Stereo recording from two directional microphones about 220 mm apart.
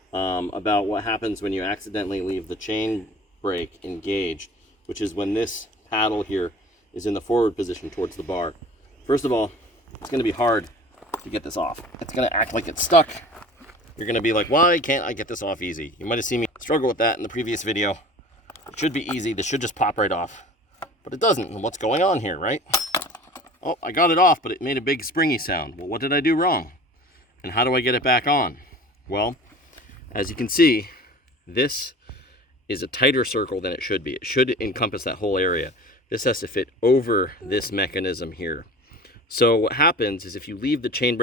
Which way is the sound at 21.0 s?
35° left (ahead or behind).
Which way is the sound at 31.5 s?
45° left (ahead or behind).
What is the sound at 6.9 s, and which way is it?
Speech, 35° left (ahead or behind).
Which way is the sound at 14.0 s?
35° left (ahead or behind).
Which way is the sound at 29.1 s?
40° left (ahead or behind).